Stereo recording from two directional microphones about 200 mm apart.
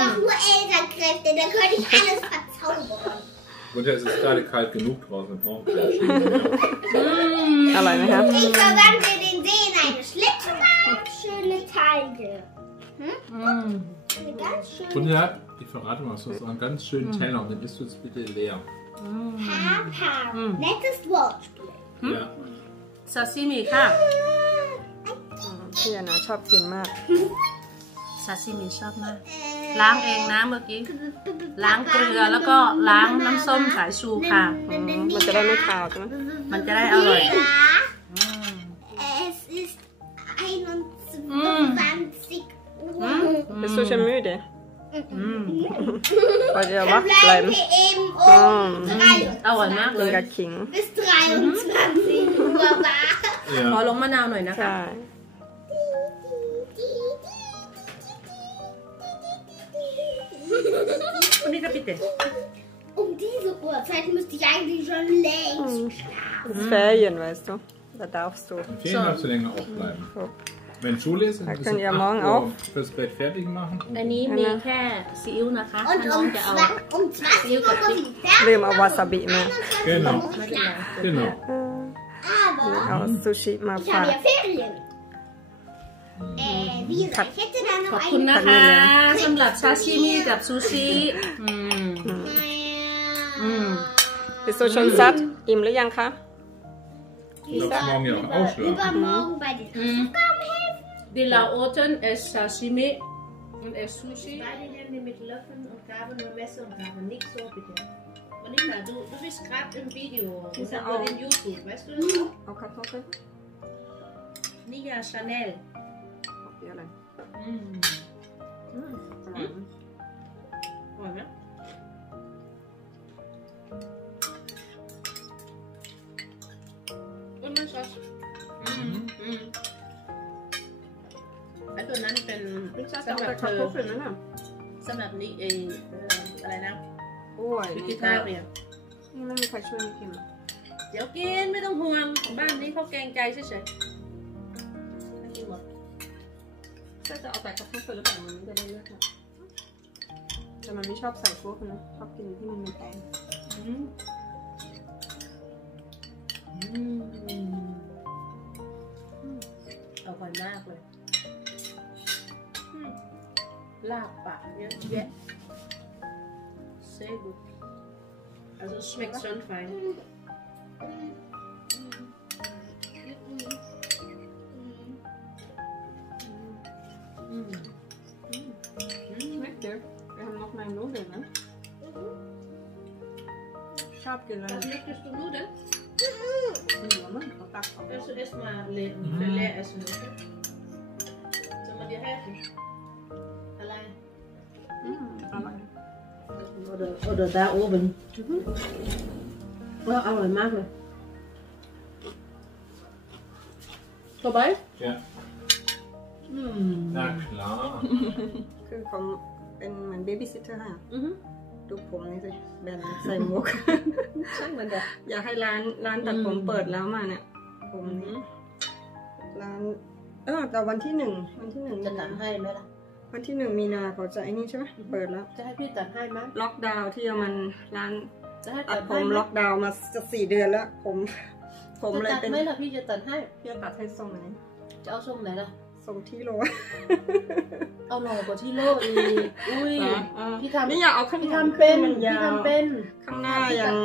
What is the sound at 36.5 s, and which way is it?
A woman's voice, 10° right (ahead or behind).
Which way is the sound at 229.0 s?
5° left (ahead or behind).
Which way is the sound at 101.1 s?
35° left (ahead or behind).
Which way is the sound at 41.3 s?
5° right (ahead or behind).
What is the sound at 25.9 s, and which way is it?
Speech, 5° left (ahead or behind).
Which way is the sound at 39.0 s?
60° right (ahead or behind).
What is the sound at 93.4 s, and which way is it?
Baby cry, 5° left (ahead or behind).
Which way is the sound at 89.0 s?
20° right (ahead or behind).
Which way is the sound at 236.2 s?
5° left (ahead or behind).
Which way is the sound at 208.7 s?
10° left (ahead or behind).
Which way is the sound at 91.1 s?
10° left (ahead or behind).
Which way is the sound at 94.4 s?
Centre (ahead or behind).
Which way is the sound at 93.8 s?
20° right (ahead or behind).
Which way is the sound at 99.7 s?
35° left (ahead or behind).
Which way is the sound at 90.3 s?
10° right (ahead or behind).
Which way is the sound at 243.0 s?
5° left (ahead or behind).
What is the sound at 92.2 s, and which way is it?
Music, 30° right (ahead or behind).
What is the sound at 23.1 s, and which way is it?
A woman's voice, 5° right (ahead or behind).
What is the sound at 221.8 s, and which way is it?
Speech, 20° right (ahead or behind).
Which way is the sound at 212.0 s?
5° left (ahead or behind).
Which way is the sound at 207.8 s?
30° left (ahead or behind).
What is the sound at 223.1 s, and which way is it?
Speech, 5° left (ahead or behind).